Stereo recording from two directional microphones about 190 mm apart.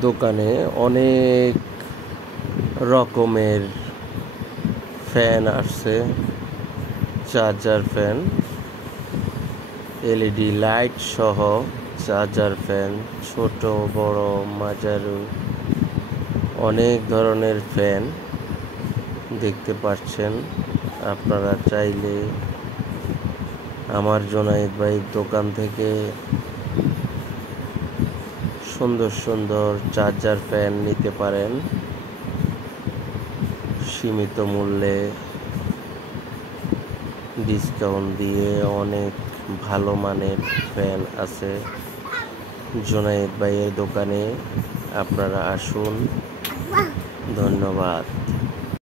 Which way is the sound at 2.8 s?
15° right (ahead or behind).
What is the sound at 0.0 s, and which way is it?
Speech, 20° right (ahead or behind).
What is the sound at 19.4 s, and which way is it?
Speech, 15° right (ahead or behind).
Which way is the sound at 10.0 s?
20° right (ahead or behind).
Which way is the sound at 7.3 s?
15° right (ahead or behind).